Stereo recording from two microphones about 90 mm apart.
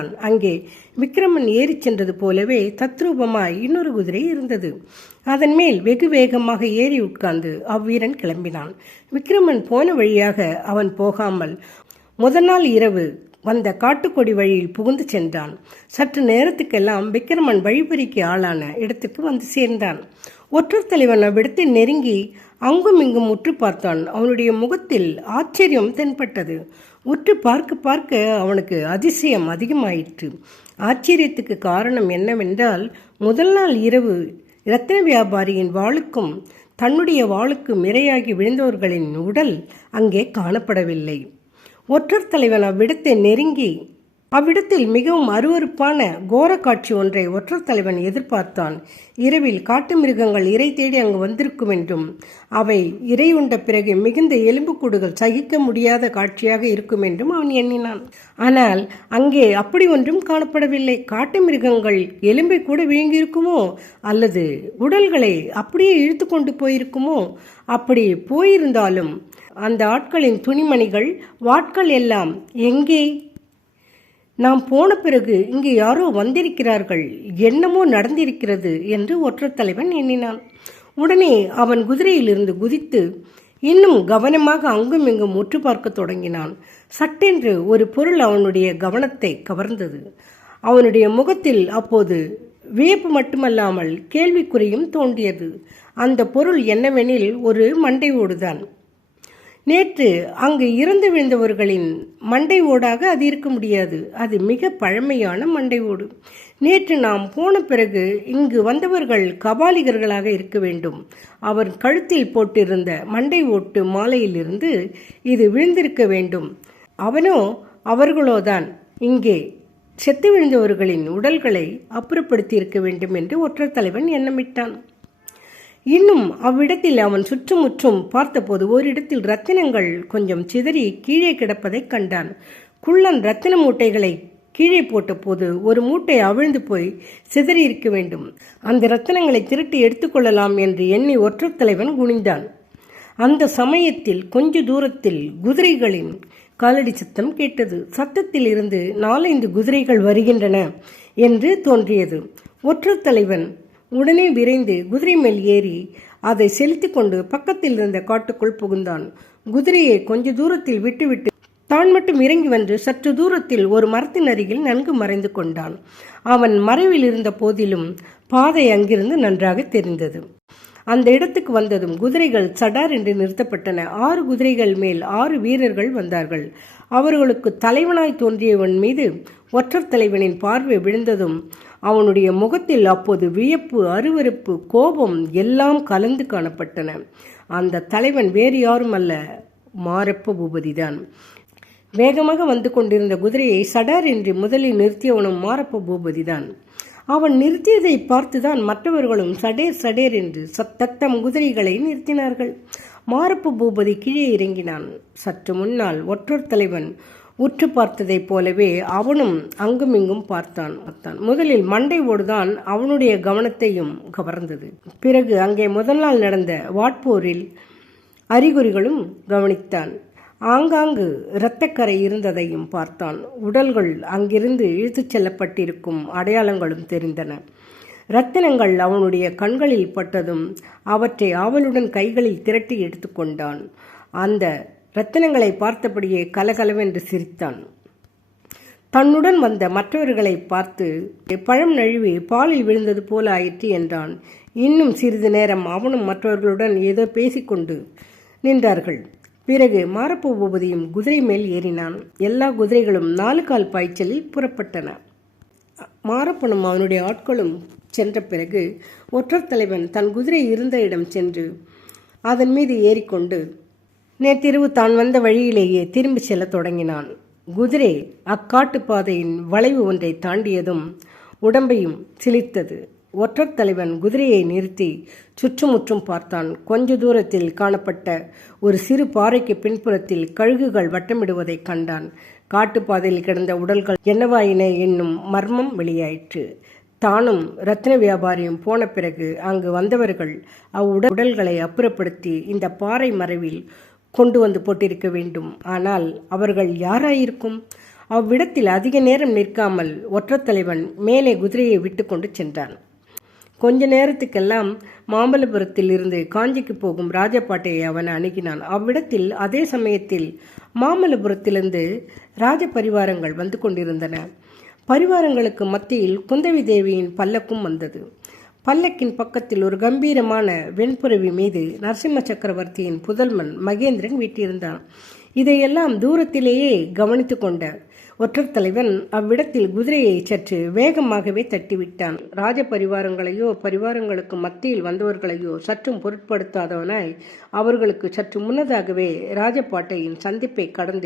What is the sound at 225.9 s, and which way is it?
Speech, 10° left (ahead or behind).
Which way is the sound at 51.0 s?
25° left (ahead or behind).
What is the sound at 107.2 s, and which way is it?
A woman's voice, 5° left (ahead or behind).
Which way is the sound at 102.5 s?
15° left (ahead or behind).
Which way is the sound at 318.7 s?
35° left (ahead or behind).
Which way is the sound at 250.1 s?
30° left (ahead or behind).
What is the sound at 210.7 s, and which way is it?
Speech, 5° left (ahead or behind).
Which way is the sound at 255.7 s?
30° left (ahead or behind).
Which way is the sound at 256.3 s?
45° left (ahead or behind).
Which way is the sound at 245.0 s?
30° left (ahead or behind).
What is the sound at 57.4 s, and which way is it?
Speech, 15° left (ahead or behind).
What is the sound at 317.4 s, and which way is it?
Speech, 15° left (ahead or behind).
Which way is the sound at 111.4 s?
15° left (ahead or behind).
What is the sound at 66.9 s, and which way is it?
Speech, centre (ahead or behind).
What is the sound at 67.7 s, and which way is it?
Speech, 15° left (ahead or behind).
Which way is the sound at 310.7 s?
10° left (ahead or behind).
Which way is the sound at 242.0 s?
25° left (ahead or behind).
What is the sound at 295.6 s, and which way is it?
Speech, 15° left (ahead or behind).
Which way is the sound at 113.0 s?
5° left (ahead or behind).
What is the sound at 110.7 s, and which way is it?
Speech, centre (ahead or behind).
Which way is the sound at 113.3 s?
20° left (ahead or behind).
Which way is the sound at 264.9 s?
5° left (ahead or behind).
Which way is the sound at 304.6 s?
5° left (ahead or behind).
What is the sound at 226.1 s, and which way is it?
Speech, 25° left (ahead or behind).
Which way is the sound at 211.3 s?
20° left (ahead or behind).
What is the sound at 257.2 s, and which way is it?
Speech, 35° left (ahead or behind).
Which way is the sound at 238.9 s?
15° left (ahead or behind).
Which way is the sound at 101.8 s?
Centre (ahead or behind).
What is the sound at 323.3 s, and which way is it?
Speech, 15° left (ahead or behind).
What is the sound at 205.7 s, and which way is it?
Speech, 20° left (ahead or behind).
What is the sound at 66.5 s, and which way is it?
Speech, 15° left (ahead or behind).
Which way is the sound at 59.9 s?
5° left (ahead or behind).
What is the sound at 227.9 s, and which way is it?
Speech, 25° left (ahead or behind).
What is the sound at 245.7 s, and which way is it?
Speech, 20° left (ahead or behind).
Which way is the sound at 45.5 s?
25° left (ahead or behind).